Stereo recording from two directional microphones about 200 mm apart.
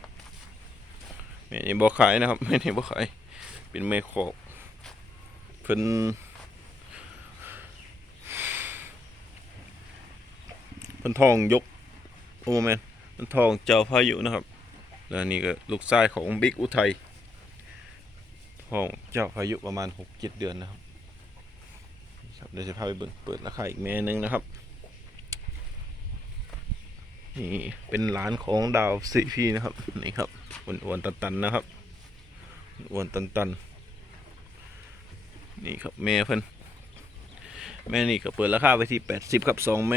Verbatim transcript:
แม่นี่บ่ขายนะครับแม่นี่บ่ขายเป็นแม่คอกเพิ่นเพิ่นทองยกโอ้แม่นเพิ่นทองเจ้าพายุนะครับแล้วนี่ก็ลูกชายของบิ๊กอุทัยทองเจ้าพายุประมาณ หกเจ็ด เดือนนะครับเดี๋ยวจะพาไปเบิ่งเปิดราคาอีกแม่นึงนะครับนี่เป็นร้านของดาวซีพีนะครับนี่ครับอ้วนๆตันๆนะครับอ้วนตันๆนี่ครับแม่เพิ่นแม่นี่ก็เปิดราคาไปที่แปดสิบครับสองแม่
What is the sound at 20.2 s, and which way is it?
Speech, 20° right (ahead or behind).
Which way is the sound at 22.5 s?
15° right (ahead or behind).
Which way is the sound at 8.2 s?
10° right (ahead or behind).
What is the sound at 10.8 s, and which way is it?
Speech, 15° right (ahead or behind).